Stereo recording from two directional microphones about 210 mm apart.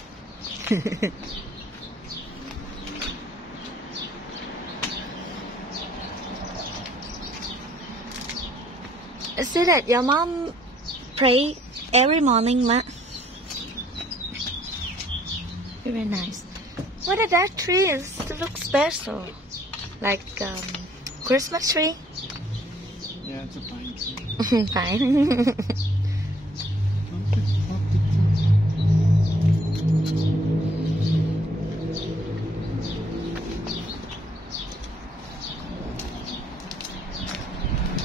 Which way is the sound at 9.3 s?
15° right (ahead or behind).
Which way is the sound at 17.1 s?
10° right (ahead or behind).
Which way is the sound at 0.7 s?
15° right (ahead or behind).